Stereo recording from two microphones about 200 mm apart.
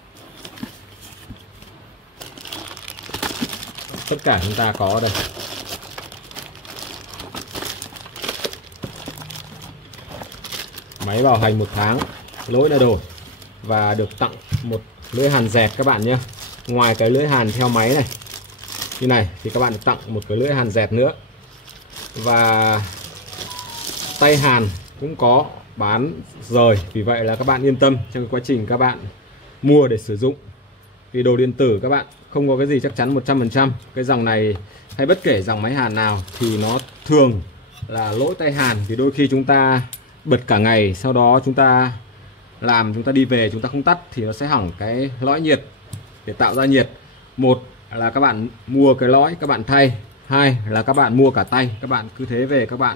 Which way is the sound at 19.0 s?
40° left (ahead or behind).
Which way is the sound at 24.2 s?
40° left (ahead or behind).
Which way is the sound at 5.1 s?
Centre (ahead or behind).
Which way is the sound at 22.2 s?
40° left (ahead or behind).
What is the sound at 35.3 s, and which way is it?
Speech, 50° left (ahead or behind).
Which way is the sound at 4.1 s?
35° left (ahead or behind).